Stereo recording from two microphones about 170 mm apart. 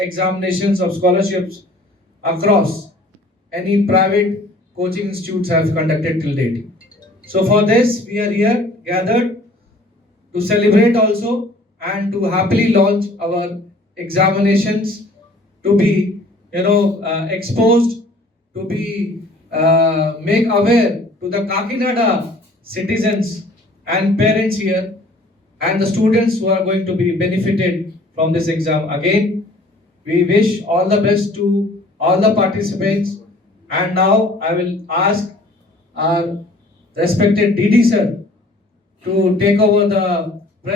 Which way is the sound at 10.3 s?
60° right (ahead or behind).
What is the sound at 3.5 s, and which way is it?
A man's voice, 60° right (ahead or behind).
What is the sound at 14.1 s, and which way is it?
A man's voice, 60° right (ahead or behind).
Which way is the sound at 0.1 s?
60° right (ahead or behind).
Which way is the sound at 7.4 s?
60° right (ahead or behind).